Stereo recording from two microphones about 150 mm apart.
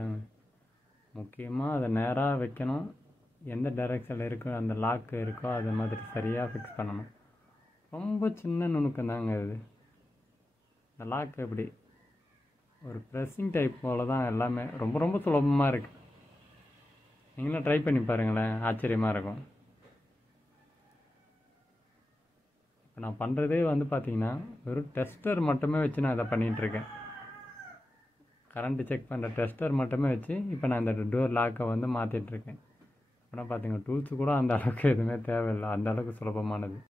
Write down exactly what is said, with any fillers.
முக்கியமாக அதை நேராக வைக்கணும். எந்த டைரெக்ஷனில் இருக்கோ அந்த லாக்கு இருக்கோ அது மாதிரி சரியாக ஃபிக்ஸ் பண்ணணும். ரொம்ப சின்ன நுணுக்கம் தாங்க இது. இந்த லாக்கு எப்படி ஒரு ப்ரெஸ்ஸிங் டைப் போல் தான் எல்லாமே, ரொம்ப ரொம்ப சுலபமாக இருக்குது. நீங்களும் ட்ரை பண்ணி பாருங்களேன், ஆச்சரியமாக இருக்கும். இப்போ நான் பண்ணுறதே வந்து பார்த்திங்கன்னா வெறும் டெஸ்டர் மட்டுமே வச்சு நான் இதை பண்ணிகிட்ருக்கேன். கரண்ட்டு செக் பண்ணுற டெஸ்டர் மட்டுமே வச்சு இப்போ நான் இந்த டோர் லாக்கை வந்து மாற்றிட்டுருக்கேன். அப்படின்னா பார்த்திங்கன்னா டூல்ஸு கூட அந்த அளவுக்கு எதுவுமே தேவையில்லை, அந்த அளவுக்கு சுலபமானது.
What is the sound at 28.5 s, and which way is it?
Speech, 10° left (ahead or behind).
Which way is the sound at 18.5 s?
10° left (ahead or behind).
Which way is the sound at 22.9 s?
10° left (ahead or behind).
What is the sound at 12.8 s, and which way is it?
Speech, 15° left (ahead or behind).